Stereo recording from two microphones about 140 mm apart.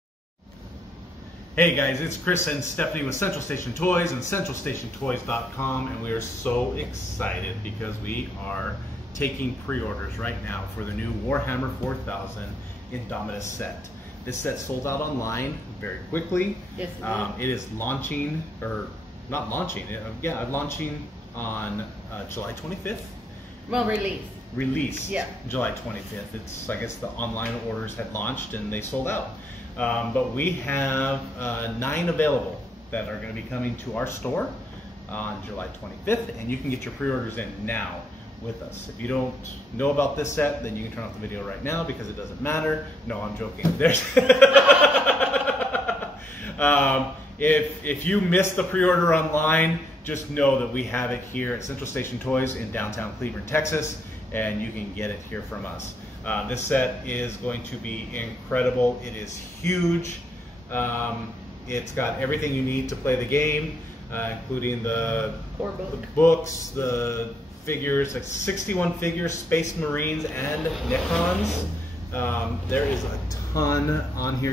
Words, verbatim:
Hey guys, it's Chris and Stephanie with Central Station Toys and Central Station Toys dot com, and we are so excited because we are taking pre-orders right now for the new Warhammer four thousand Indomitus set. This set sold out online very quickly. Yes, it, um, it is launching, or not launching, it, yeah, launching on uh, July twenty-fifth. Well, release. Release. Yeah. July twenty-fifth. It's, I guess the online orders had launched and they sold out. Um, but we have uh, nine available that are going to be coming to our store on July twenty-fifth, and you can get your pre-orders in now with us. If you don't know about this set, then you can turn off the video right now because it doesn't matter. No, I'm joking. There's um, if, if you missed the pre-order online, just know that we have it here at Central Station Toys in downtown Cleveland, Texas, and you can get it here from us. Uh, this set is going to be incredible. It is huge. Um, it's got everything you need to play the game, uh, including the, book. the books, the figures, like sixty-one figures, Space Marines and Necrons. Um, there is a ton on here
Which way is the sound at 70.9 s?
5° left (ahead or behind).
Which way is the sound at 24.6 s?
10° left (ahead or behind).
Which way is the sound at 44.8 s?
10° left (ahead or behind).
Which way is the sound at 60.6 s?
15° left (ahead or behind).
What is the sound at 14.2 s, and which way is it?
Speech, 20° left (ahead or behind).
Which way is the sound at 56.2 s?
15° left (ahead or behind).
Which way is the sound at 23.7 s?
5° right (ahead or behind).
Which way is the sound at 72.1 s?
15° left (ahead or behind).